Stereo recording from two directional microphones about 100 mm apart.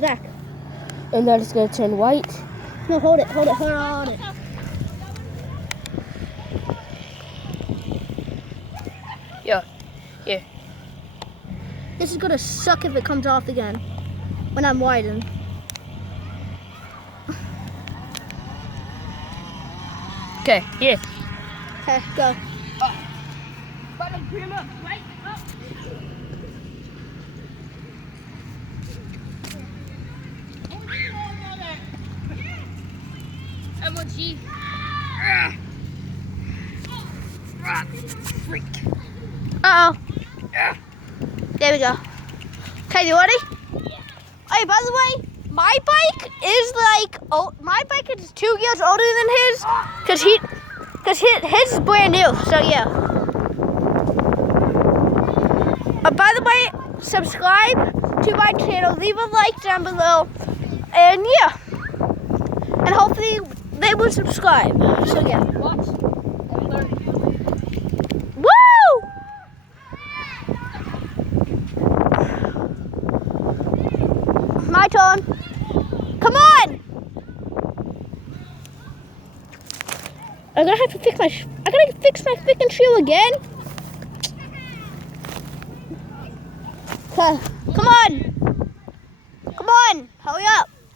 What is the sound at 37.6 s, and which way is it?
Vehicle, 5° right (ahead or behind).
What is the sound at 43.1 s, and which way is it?
Speech, 5° right (ahead or behind).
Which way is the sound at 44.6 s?
30° left (ahead or behind).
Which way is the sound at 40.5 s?
25° right (ahead or behind).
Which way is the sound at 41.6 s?
10° left (ahead or behind).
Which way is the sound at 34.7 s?
15° right (ahead or behind).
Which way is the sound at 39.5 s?
5° right (ahead or behind).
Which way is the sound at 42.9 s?
15° left (ahead or behind).